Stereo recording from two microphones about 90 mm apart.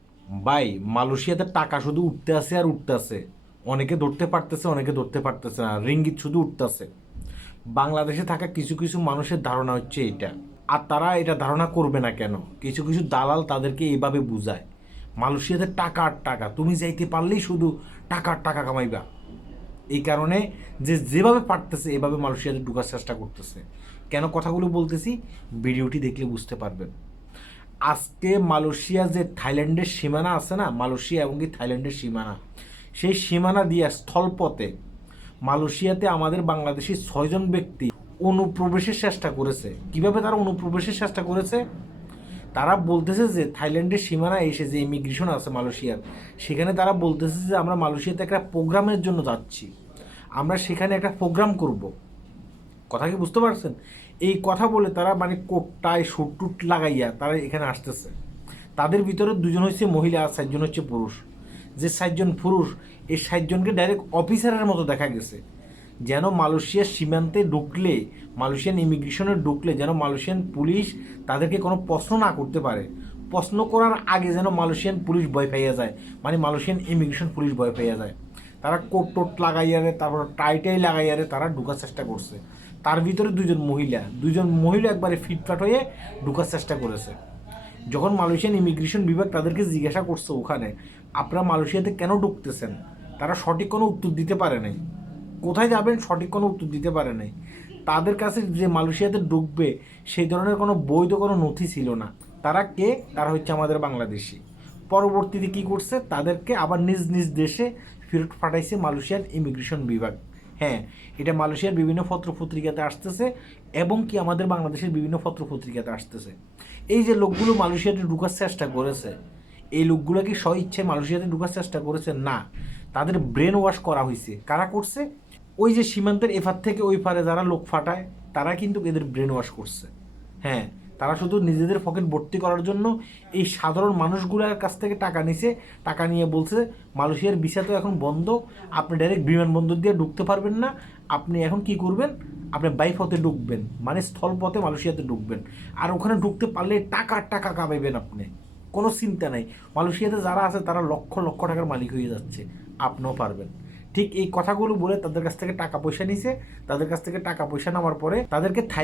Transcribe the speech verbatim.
ভাই মালয়েশিয়াতে টাকা শুধু উঠতে আছে আর উঠতে আছে, অনেকে ধরতে পারতেছে অনেকে ধরতে পারতেছে না, রিঙ্গিত শুধু উঠতেছে। বাংলাদেশে থাকা কিছু কিছু মানুষের ধারণা হচ্ছে এটা, আর তারা এটা ধারণা করবে না কেন? কিছু কিছু দালাল তাদেরকে এইভাবে বুঝায় মালয়েশিয়াতে টাকা আর টাকা, তুমি যাইতে পারলেই শুধু টাকা আর টাকা কামাইবা। এই কারণে যে যেভাবে পারতেছে এভাবে মালয়েশিয়াতে ঢোকার চেষ্টা করতেছে। কেন কথাগুলো বলতেছি ভিডিওটি দেখলে বুঝতে পারবেন। আজকে মালয়েশিয়া যে থাইল্যান্ডের সীমানা আছে না, মালয়েশিয়া এবং কি থাইল্যান্ডের সীমানা, সেই সীমানা দিয়ে স্থলপথে মালয়েশিয়াতে আমাদের বাংলাদেশি ছয়জন ব্যক্তি অনুপ্রবেশের চেষ্টা করেছে। কিভাবে তারা অনুপ্রবেশের চেষ্টা করেছে? তারা বলতেছে যে থাইল্যান্ডের সীমানা এসে যে ইমিগ্রেশন আছে মালয়েশিয়ার, সেখানে তারা বলতেছে যে আমরা মালয়েশিয়াতে একটা প্রোগ্রামের জন্য যাচ্ছি, আমরা সেখানে একটা প্রোগ্রাম করব। কথা কি বুঝতে পারছেন? এই কথা বলে তারা মানে কোটটায় শুট টুট লাগাইয়া তারা এখানে আসতেছে। তাদের ভিতরে দুজন হচ্ছে মহিলা আর চারজন হচ্ছে পুরুষ। যে চারজন পুরুষ, এই চারজনকে ডাইরেক্ট অফিসারের মতো দেখা গেছে, যেন মালয়েশিয়ার সীমান্তে ঢুকলে, মালয়েশিয়ান ইমিগ্রেশনে ঢুকলে যেন মালয়েশিয়ান পুলিশ তাদেরকে কোনো প্রশ্ন না করতে পারে। প্রশ্ন করার আগে যেন মালয়েশিয়ান পুলিশ ভয় পাইয়া যায়, মানে মালয়েশিয়ান ইমিগ্রেশন পুলিশ ভয় পাইয়া যায়। তারা কোট টোট লাগাইয়ারে, তারপর টাইটাই লাগাইয়ারে তারা ঢুকার চেষ্টা করছে। তার ভিতরে দুজন মহিলা দুজন মহিলা একবারে ফিটফাট হয়ে ঢুকার চেষ্টা করেছে। যখন মালয়েশিয়ান ইমিগ্রেশন বিভাগ তাদেরকে জিজ্ঞাসা করছে ওখানে, আপনারা মালয়েশিয়াতে কেন ঢুকতেছেন, তারা সঠিক কোনো উত্তর দিতে পারে নাই। কোথায় যাবেন সঠিক কোনো উত্তর দিতে পারে নাই। তাদের কাছে যে মালয়েশিয়াতে ঢুকবে সেই ধরনের কোনো বৈধ কোনো নথি ছিল না। তারা কে? তারা হচ্ছে আমাদের বাংলাদেশি। পরবর্তীতে কী করছে, তাদেরকে আবার নিজ নিজ দেশে ফেরত পাঠাইছে মালয়েশিয়ান ইমিগ্রেশন বিভাগ। হ্যাঁ, এটা মালয়েশিয়ার বিভিন্ন পত্র পত্রিকাতে আসতেছে এবং কি আমাদের বাংলাদেশের বিভিন্ন পত্র পত্রিকাতে আসতেছে। এই যে লোকগুলো মালয়েশিয়াতে ঢুকার চেষ্টা করেছে, এই লোকগুলো কি স্ব ইচ্ছায় মালয়েশিয়াতে ঢুকার চেষ্টা করেছে? না, তাদের ব্রেন ওয়াশ করা হয়েছে। কারা করছে? ওই যে সীমান্তের এপার থেকে ওই পারে যারা লোক ফাটায় তারা কিন্তু এদের ব্রেন ওয়াশ করছে। হ্যাঁ, তারা শুধু নিজেদের পকেট ভর্তি করার জন্য এই সাধারণ মানুষগুলোর কাছ থেকে টাকা নিছে। টাকা নিয়ে বলছে মালয়েশিয়ার ভিসা তো এখন বন্ধ, আপনি ডাইরেক্ট বিমানবন্দর দিয়ে ঢুকতে পারবেন না, আপনি এখন কি করবেন, আপনি বাইপথে ঢুকবেন, মানে স্থলপথে মালয়েশিয়াতে ঢুকবেন, আর ওখানে ঢুকতে পারলে টাকা টাকা কামাইবেন আপনি, কোনো চিন্তা নাই। মালয়েশিয়াতে যারা আছে তারা লক্ষ লক্ষ টাকার মালিক হয়ে যাচ্ছে, আপনিও পারবেন। ঠিক এই কথাগুলো বলে তাদের কাছ থেকে টাকা পয়সা নিছে। তাদের কাছ থেকে টাকা পয়সা নেওয়ার পরে তাদেরকে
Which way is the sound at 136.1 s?
20° left (ahead or behind).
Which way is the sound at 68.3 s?
15° left (ahead or behind).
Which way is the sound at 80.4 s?
20° left (ahead or behind).